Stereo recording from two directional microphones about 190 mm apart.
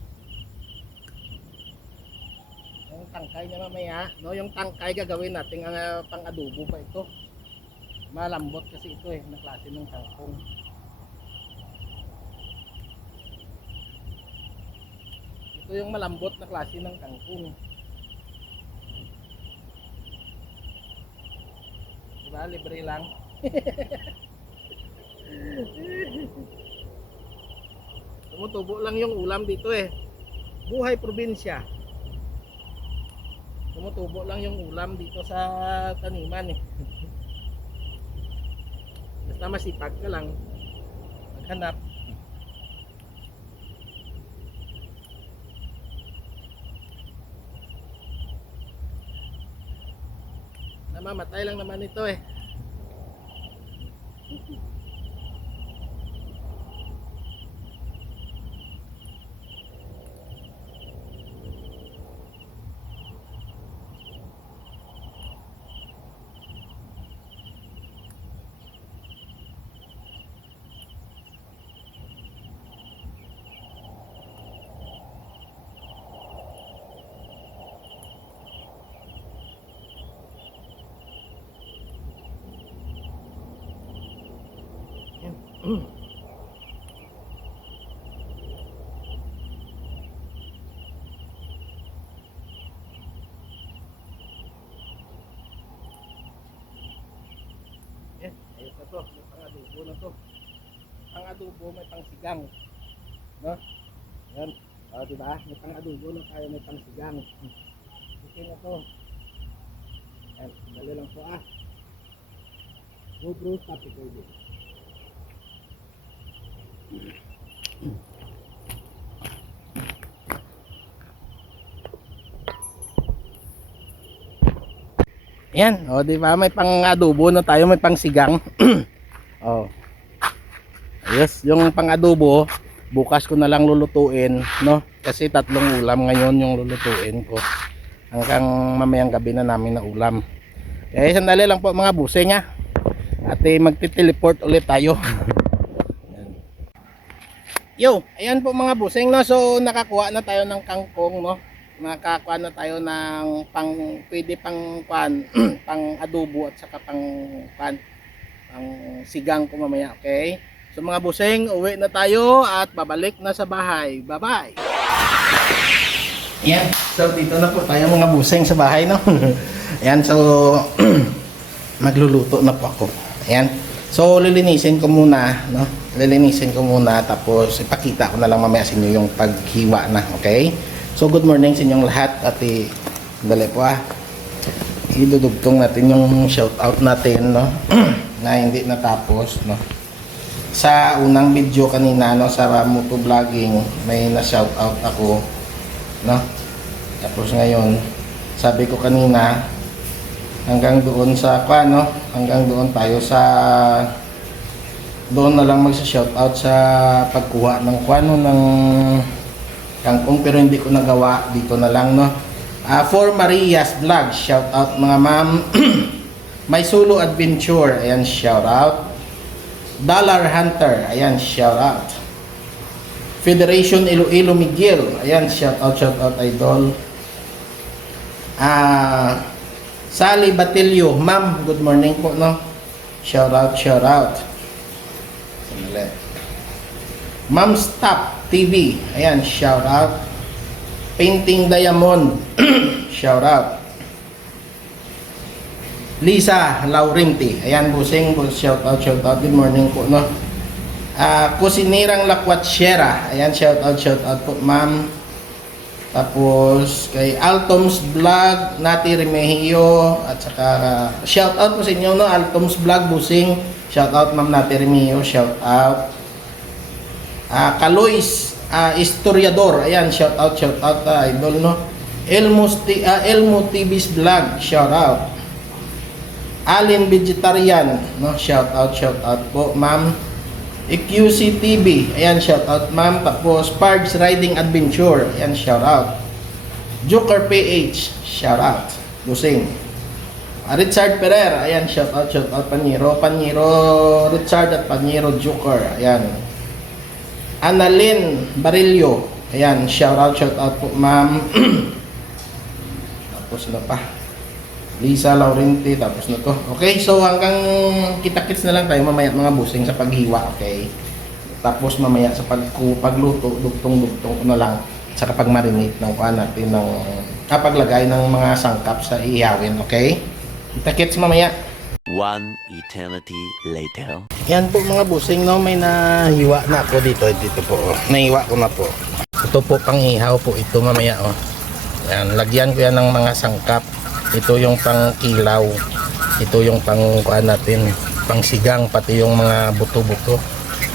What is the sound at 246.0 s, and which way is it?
A man's voice, centre (ahead or behind).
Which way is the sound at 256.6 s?
Centre (ahead or behind).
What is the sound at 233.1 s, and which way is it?
A man's voice, centre (ahead or behind).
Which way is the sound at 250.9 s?
Centre (ahead or behind).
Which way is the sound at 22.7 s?
5° left (ahead or behind).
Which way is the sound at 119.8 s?
40° left (ahead or behind).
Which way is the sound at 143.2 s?
10° right (ahead or behind).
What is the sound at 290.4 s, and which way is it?
Speech, centre (ahead or behind).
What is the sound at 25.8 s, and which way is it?
Speech, 10° right (ahead or behind).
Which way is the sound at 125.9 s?
20° left (ahead or behind).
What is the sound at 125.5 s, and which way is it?
Speech, 5° left (ahead or behind).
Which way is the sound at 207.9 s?
10° right (ahead or behind).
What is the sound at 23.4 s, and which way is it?
Speech, centre (ahead or behind).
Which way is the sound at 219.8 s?
Centre (ahead or behind).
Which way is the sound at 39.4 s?
5° right (ahead or behind).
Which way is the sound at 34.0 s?
Centre (ahead or behind).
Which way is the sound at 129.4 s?
10° left (ahead or behind).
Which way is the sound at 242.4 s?
Centre (ahead or behind).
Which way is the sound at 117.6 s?
45° left (ahead or behind).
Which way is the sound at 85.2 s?
10° right (ahead or behind).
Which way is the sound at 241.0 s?
Centre (ahead or behind).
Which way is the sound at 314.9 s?
Centre (ahead or behind).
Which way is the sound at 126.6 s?
5° left (ahead or behind).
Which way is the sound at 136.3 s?
5° left (ahead or behind).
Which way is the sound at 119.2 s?
60° left (ahead or behind).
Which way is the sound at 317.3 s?
Centre (ahead or behind).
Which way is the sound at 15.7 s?
Centre (ahead or behind).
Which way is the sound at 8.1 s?
Centre (ahead or behind).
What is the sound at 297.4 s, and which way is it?
Speech, centre (ahead or behind).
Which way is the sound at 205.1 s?
Centre (ahead or behind).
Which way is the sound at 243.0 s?
Centre (ahead or behind).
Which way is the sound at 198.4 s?
Centre (ahead or behind).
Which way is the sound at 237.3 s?
Centre (ahead or behind).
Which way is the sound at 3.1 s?
Centre (ahead or behind).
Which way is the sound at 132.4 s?
10° left (ahead or behind).